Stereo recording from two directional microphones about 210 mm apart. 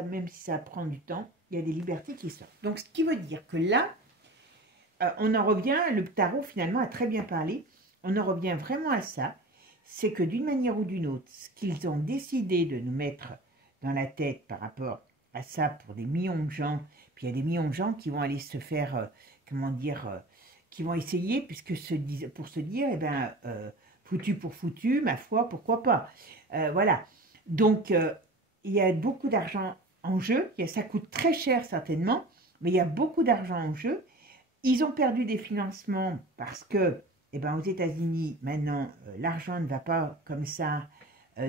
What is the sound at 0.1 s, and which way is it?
Speech, 45° right (ahead or behind).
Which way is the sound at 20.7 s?
45° right (ahead or behind).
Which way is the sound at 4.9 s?
45° right (ahead or behind).